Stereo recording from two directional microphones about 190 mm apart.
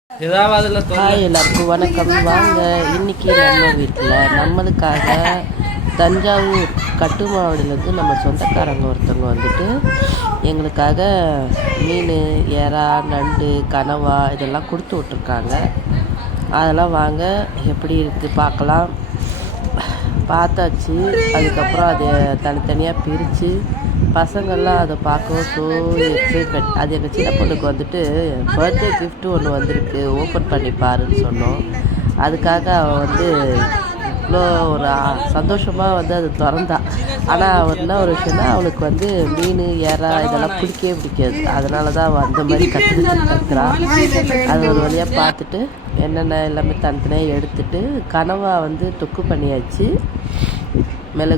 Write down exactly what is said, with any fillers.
Hi எல்லாருக்கும் வணக்கம். வாங்க இன்னைக்கு நம்ம வீட்டில் நம்மளுக்காக தஞ்சாவூர் கட்டுமாவடியிலேருந்து நம்ம சொந்தக்காரங்க ஒருத்தவங்க வந்துட்டு எங்களுக்காக மீன், எறா, நண்டு, கனவா இதெல்லாம் கொடுத்து விட்ருக்காங்க. அதெல்லாம் வாங்க எப்படி இருக்குது பார்க்கலாம். பார்த்தாச்சு. அதுக்கப்புறம் அதை தனித்தனியாக பிரித்து பசங்கள்லாம் அதை பார்க்கவும் ஸோ எக்ஸைட்மெண்ட். அது எங்கள் சின்ன பொண்ணுக்கு வந்துட்டு பர்த்டே கிஃப்ட்டு ஒன்று வந்திருக்கு, ஓப்பன் பண்ணி பாருன்னு சொன்னோம். அதுக்காக அவள் வந்து இவ்வளோ ஒரு சந்தோஷமாக வந்து அது திறந்தா. ஆனால் அவள் என்ன ஒரு விஷயம்னா, அவளுக்கு வந்து மீன், எறா இதெல்லாம் பிடிக்கவே பிடிக்காது. அதனால தான் அவள் அந்த மாதிரி கற்றுக்கிட்டு கற்றுறான். அது ஒரு வழியாக பார்த்துட்டு என்னென்ன எல்லாமே தனித்தனியாக எடுத்துட்டு கனவா வந்து தொக்கு பண்ணியாச்சு. மிளகு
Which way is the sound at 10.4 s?
25° right (ahead or behind).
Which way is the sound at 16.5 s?
25° right (ahead or behind).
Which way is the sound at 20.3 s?
20° right (ahead or behind).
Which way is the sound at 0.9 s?
25° right (ahead or behind).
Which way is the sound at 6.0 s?
20° right (ahead or behind).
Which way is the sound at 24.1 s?
20° right (ahead or behind).